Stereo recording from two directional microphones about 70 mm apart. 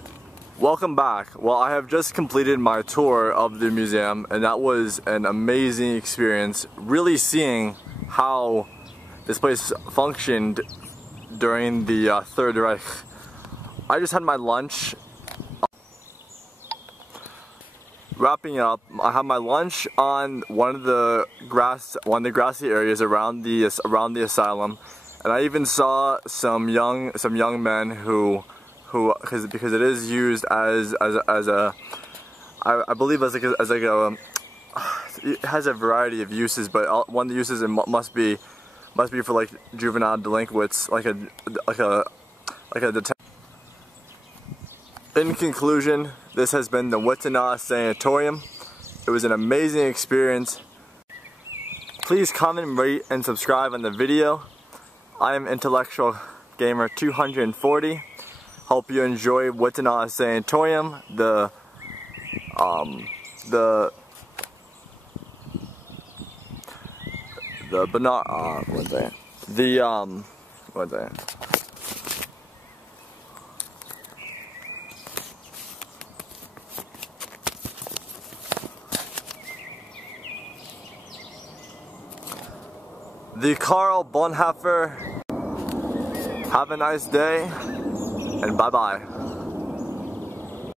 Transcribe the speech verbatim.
Welcome back. Well, I have just completed my tour of the museum, and that was an amazing experience, really seeing how this place functioned during the uh, Third Reich. I just had my lunch. Wrapping up, I had my lunch on one of the grass, one of the grassy areas around the around the asylum, and I even saw some young some young men who who because because it is used as as as a I, I believe as like a, as like a it has a variety of uses, but one of the uses it must be must be for like juvenile delinquents, like a like a like a detention. In conclusion, this has been the Wittenau Sanatorium. It was an amazing experience. Please comment, rate, and subscribe on the video. I am Intellectual Gamer two hundred forty. Hope you enjoy Wittenau Sanatorium, the um, the the Bernard. Uh, one second. The um, one second. The Karl Bonhoeffer. Have a nice day, and bye-bye.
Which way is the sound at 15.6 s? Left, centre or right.
Centre.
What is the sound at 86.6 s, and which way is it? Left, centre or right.
Speech, centre.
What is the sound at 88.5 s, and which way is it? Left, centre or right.
Speech, centre.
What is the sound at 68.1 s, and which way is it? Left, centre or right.
Speech, centre.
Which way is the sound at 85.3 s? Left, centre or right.
Centre.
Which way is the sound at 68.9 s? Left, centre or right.
Left.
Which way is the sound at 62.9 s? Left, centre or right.
Right.